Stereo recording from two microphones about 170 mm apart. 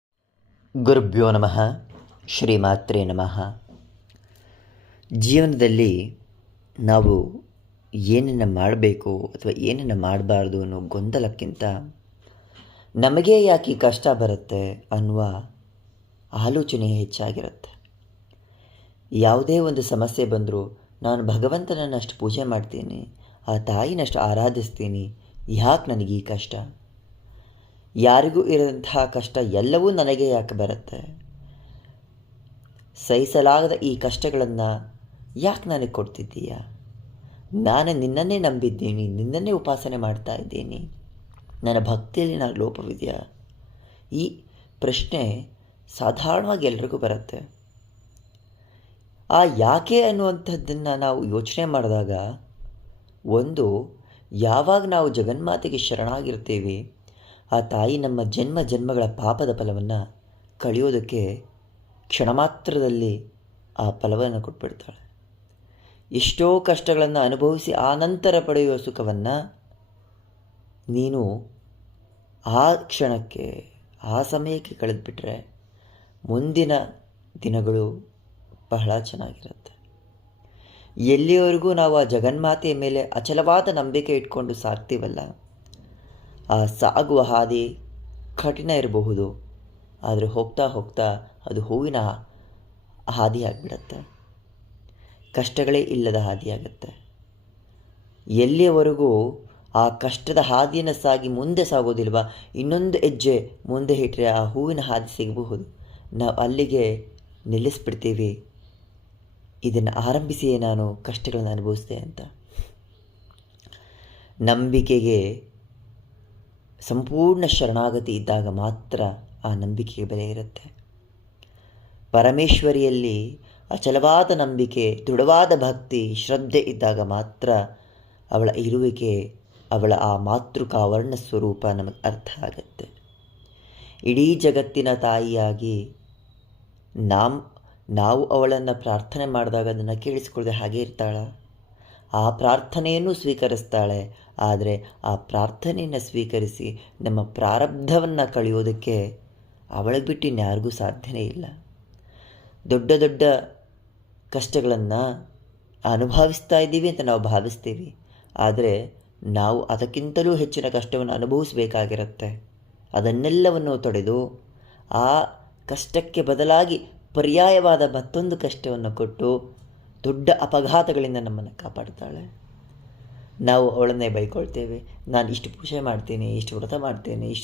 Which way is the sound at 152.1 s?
40° left (ahead or behind).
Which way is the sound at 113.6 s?
40° left (ahead or behind).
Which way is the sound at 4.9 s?
55° left (ahead or behind).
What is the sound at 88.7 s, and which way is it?
A man's voice, 35° left (ahead or behind).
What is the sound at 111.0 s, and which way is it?
A man's voice, 40° left (ahead or behind).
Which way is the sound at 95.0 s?
40° left (ahead or behind).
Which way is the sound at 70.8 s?
40° left (ahead or behind).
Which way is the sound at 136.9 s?
40° left (ahead or behind).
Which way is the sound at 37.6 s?
35° left (ahead or behind).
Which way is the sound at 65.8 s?
40° left (ahead or behind).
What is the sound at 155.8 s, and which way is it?
Speech, 40° left (ahead or behind).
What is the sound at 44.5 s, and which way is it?
Speech, 35° left (ahead or behind).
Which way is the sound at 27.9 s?
35° left (ahead or behind).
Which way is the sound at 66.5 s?
40° left (ahead or behind).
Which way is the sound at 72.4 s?
40° left (ahead or behind).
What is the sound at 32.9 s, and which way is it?
Speech, 35° left (ahead or behind).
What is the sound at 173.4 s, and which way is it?
Speech, 40° left (ahead or behind).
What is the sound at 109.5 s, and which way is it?
A man's voice, 40° left (ahead or behind).